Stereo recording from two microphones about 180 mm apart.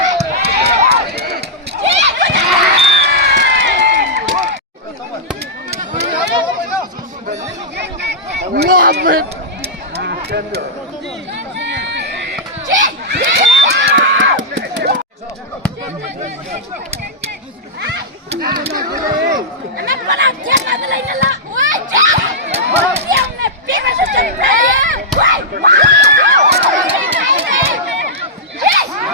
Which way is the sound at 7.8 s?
75° right (ahead or behind).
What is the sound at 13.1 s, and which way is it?
Crowd, 70° right (ahead or behind).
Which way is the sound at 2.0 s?
85° right.